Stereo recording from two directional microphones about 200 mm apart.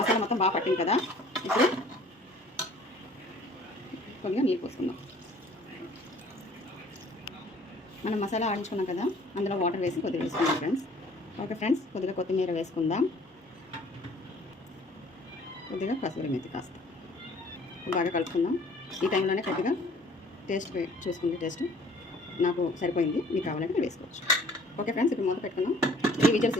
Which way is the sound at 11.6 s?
35° left (ahead or behind).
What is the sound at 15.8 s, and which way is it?
Speech, 35° left (ahead or behind).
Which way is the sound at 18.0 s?
40° left (ahead or behind).